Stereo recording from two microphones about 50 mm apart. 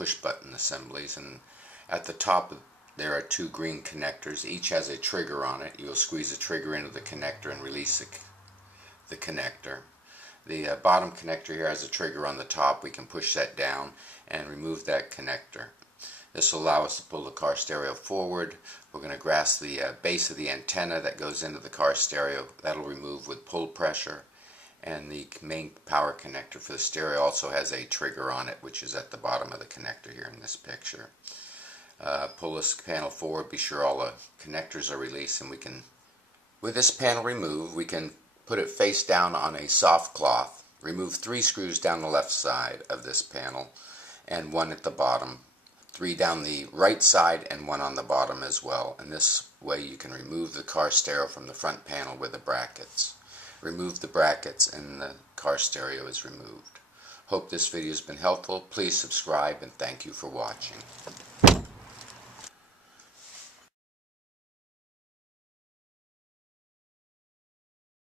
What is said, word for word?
push button assemblies, and at the top there are two green connectors. Each has a trigger on it. You'll squeeze the trigger into the connector and release the, the connector. The uh, bottom connector here has a trigger on the top. We can push that down and remove that connector. This will allow us to pull the car stereo forward. We're going to grasp the uh, base of the antenna that goes into the car stereo. That'll remove with pull pressure. And the main power connector for the stereo also has a trigger on it, which is at the bottom of the connector here in this picture. Uh, pull this panel forward, be sure all the connectors are released, and we can, with this panel removed, we can put it face down on a soft cloth. Remove three screws down the left side of this panel and one at the bottom. Three down the right side and one on the bottom as well. And this way you can remove the car stereo from the front panel with the brackets. Remove the brackets and the car stereo is removed. Hope this video has been helpful. Please subscribe and thank you for watching.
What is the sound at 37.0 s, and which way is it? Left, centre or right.
Speech, right.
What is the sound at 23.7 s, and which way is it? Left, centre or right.
Speech, right.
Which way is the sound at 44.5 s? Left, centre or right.
Right.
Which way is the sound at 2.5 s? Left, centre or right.
Right.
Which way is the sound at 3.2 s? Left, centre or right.
Right.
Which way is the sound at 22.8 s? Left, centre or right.
Right.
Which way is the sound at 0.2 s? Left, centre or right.
Right.